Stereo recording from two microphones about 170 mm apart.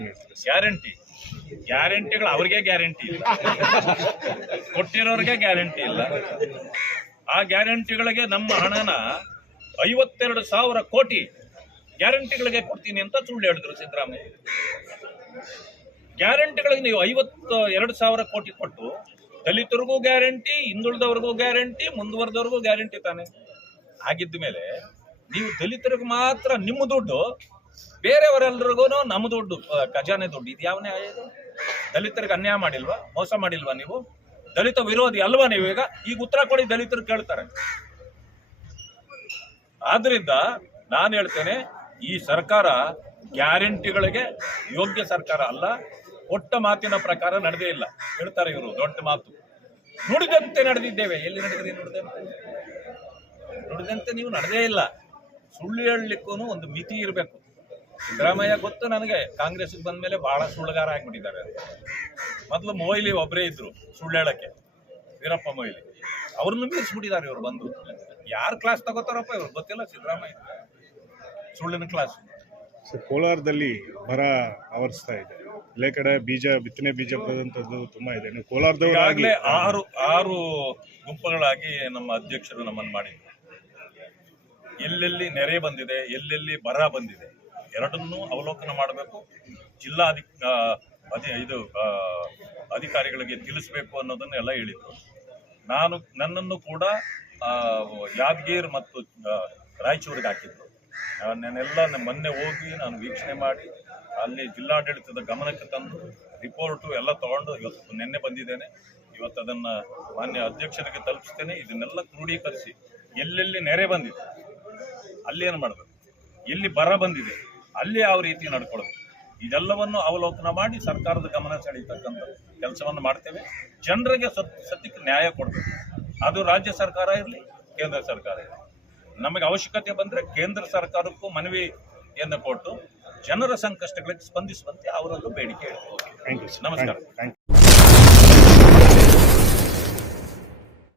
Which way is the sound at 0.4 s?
10° right (ahead or behind).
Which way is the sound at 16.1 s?
10° right (ahead or behind).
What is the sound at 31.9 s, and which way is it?
A man's voice, centre (ahead or behind).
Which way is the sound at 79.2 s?
5° right (ahead or behind).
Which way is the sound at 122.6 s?
10° right (ahead or behind).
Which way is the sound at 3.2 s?
10° left (ahead or behind).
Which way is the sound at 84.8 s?
15° right (ahead or behind).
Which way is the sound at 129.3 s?
Centre (ahead or behind).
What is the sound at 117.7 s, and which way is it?
A man's voice, 15° right (ahead or behind).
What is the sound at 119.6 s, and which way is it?
A man's voice, 20° right (ahead or behind).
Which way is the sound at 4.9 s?
5° right (ahead or behind).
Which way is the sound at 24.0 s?
5° right (ahead or behind).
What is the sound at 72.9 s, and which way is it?
Speech, 65° right (ahead or behind).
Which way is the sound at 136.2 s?
90° right.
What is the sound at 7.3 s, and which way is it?
A man's voice, 10° right (ahead or behind).